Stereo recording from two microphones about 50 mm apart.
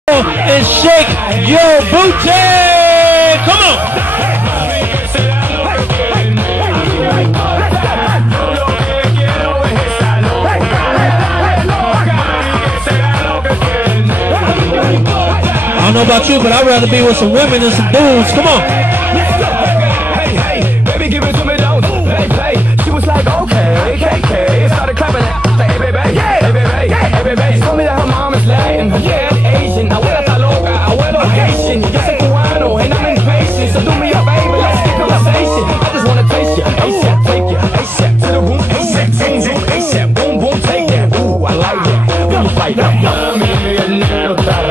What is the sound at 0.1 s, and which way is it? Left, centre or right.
Music, right.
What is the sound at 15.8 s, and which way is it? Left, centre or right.
A man's voice, right.